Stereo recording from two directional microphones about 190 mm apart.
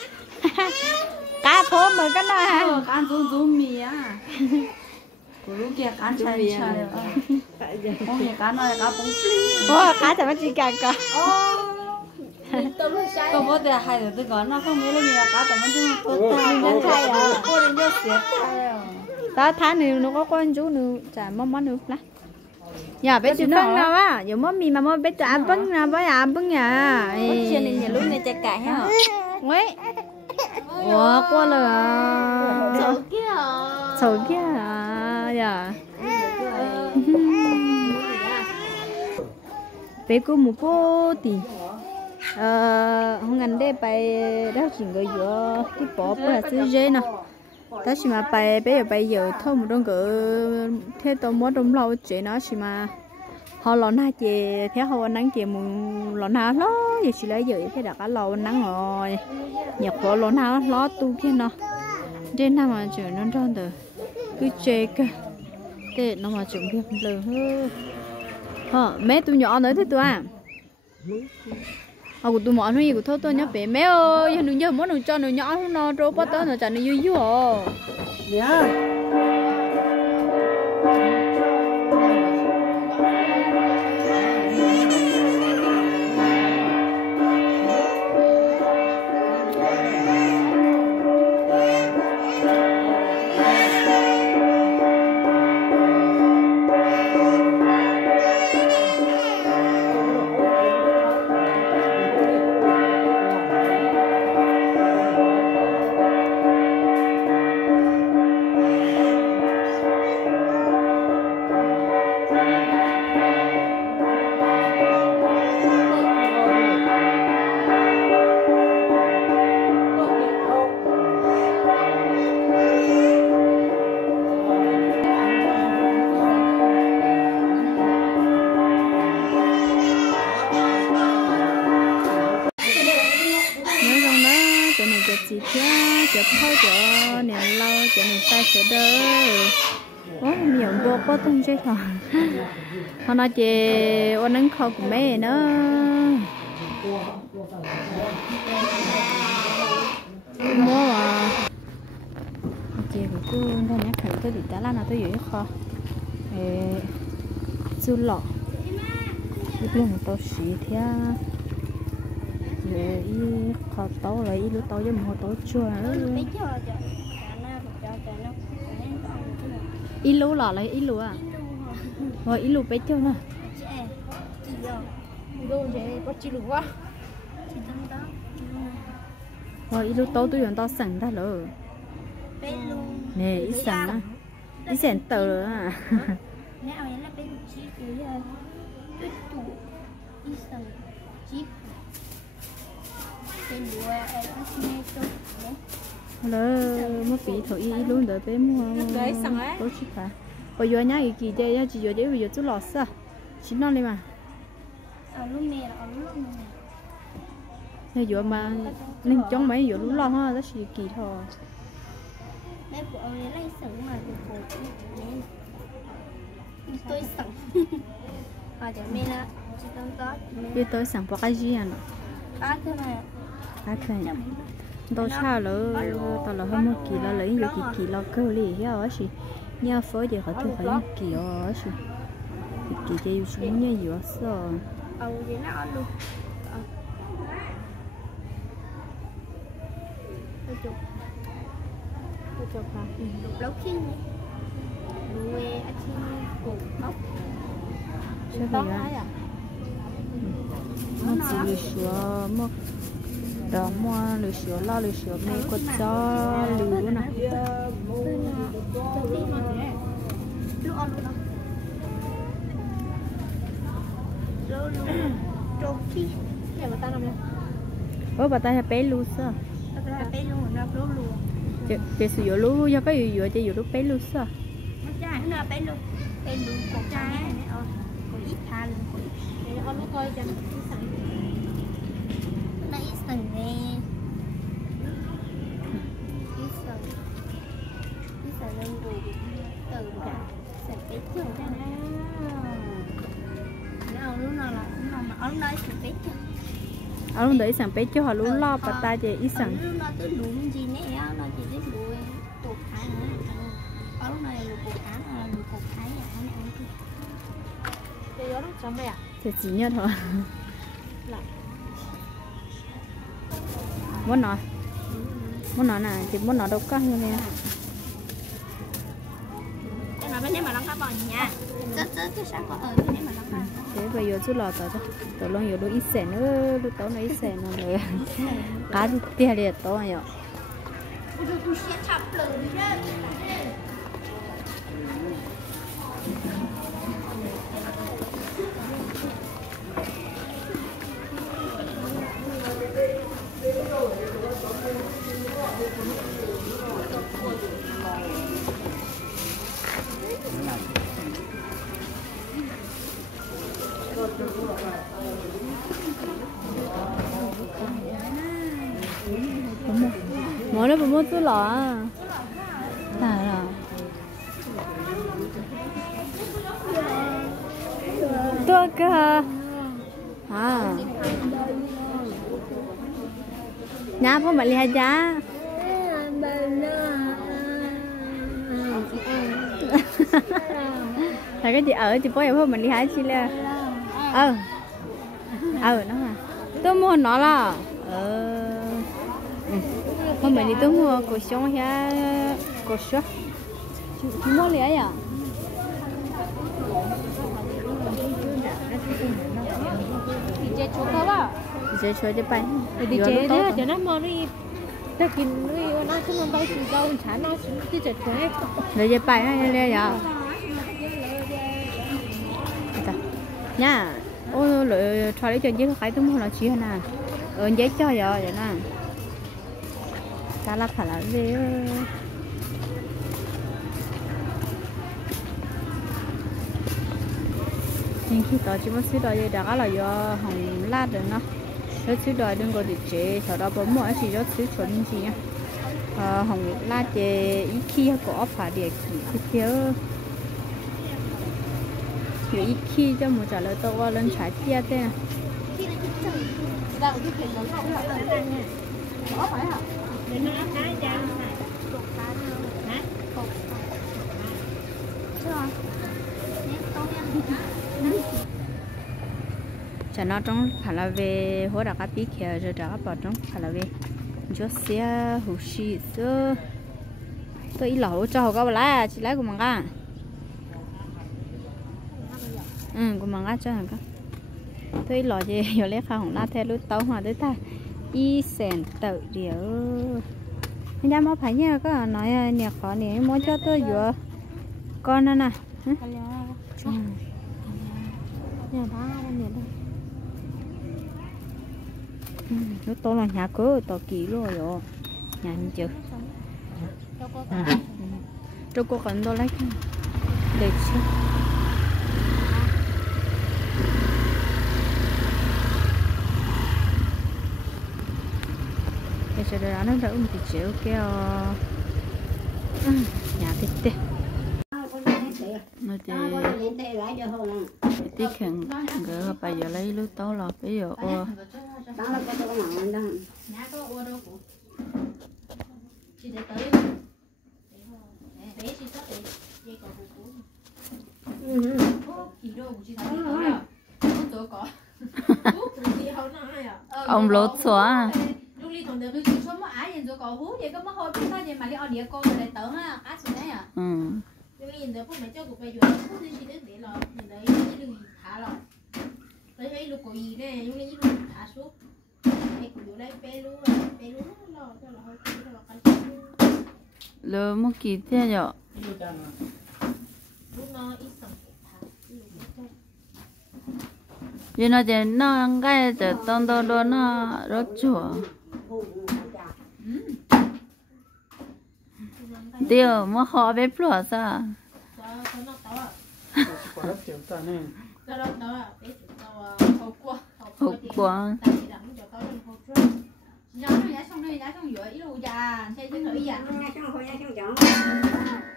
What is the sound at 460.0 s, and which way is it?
Speech, centre (ahead or behind).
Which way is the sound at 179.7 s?
15° left (ahead or behind).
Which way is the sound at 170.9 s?
20° left (ahead or behind).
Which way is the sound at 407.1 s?
55° right (ahead or behind).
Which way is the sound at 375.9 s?
50° right (ahead or behind).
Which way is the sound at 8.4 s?
20° left (ahead or behind).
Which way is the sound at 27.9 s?
30° left (ahead or behind).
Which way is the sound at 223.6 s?
15° left (ahead or behind).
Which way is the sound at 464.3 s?
5° left (ahead or behind).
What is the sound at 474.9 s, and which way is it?
Speech, 5° left (ahead or behind).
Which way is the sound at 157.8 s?
20° left (ahead or behind).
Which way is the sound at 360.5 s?
5° right (ahead or behind).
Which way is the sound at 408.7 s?
10° left (ahead or behind).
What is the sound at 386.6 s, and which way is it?
Speech, centre (ahead or behind).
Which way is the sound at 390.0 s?
45° left (ahead or behind).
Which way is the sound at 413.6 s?
15° left (ahead or behind).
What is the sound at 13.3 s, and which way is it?
Speech, 30° left (ahead or behind).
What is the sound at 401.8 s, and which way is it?
Speech, 15° left (ahead or behind).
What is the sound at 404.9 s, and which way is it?
Speech, 55° right (ahead or behind).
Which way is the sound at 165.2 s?
15° left (ahead or behind).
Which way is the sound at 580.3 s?
5° left (ahead or behind).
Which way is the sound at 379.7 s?
15° left (ahead or behind).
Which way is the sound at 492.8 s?
10° left (ahead or behind).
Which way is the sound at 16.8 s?
15° left (ahead or behind).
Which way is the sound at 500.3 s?
Centre (ahead or behind).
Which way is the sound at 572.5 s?
5° left (ahead or behind).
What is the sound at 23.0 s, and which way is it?
Speech, centre (ahead or behind).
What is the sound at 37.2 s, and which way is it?
Baby cry, 5° left (ahead or behind).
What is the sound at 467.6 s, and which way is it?
Speech, centre (ahead or behind).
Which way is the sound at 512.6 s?
Centre (ahead or behind).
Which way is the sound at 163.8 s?
15° left (ahead or behind).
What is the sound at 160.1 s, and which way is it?
A woman's voice, 15° left (ahead or behind).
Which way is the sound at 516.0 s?
10° left (ahead or behind).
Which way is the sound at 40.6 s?
15° left (ahead or behind).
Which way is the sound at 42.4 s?
15° left (ahead or behind).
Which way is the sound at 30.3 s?
30° left (ahead or behind).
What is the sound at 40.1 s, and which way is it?
A woman's voice, 5° left (ahead or behind).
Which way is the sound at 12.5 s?
Centre (ahead or behind).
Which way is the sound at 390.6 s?
5° left (ahead or behind).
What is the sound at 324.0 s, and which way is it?
Speech, 5° left (ahead or behind).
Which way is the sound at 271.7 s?
10° left (ahead or behind).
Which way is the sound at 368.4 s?
10° right (ahead or behind).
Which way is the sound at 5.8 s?
20° left (ahead or behind).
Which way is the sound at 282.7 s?
Centre (ahead or behind).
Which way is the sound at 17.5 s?
35° left (ahead or behind).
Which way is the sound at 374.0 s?
10° left (ahead or behind).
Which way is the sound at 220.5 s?
15° left (ahead or behind).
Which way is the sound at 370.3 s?
10° right (ahead or behind).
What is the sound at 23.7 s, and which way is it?
A woman's voice, 10° left (ahead or behind).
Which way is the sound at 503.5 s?
Centre (ahead or behind).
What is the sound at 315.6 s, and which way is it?
Speech, 10° left (ahead or behind).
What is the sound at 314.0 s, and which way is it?
Speech, 5° left (ahead or behind).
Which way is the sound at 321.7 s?
Centre (ahead or behind).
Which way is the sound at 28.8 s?
40° left (ahead or behind).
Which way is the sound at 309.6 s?
15° left (ahead or behind).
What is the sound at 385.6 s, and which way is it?
Speech, 10° left (ahead or behind).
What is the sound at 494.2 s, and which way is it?
Vehicle, 10° left (ahead or behind).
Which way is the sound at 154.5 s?
5° left (ahead or behind).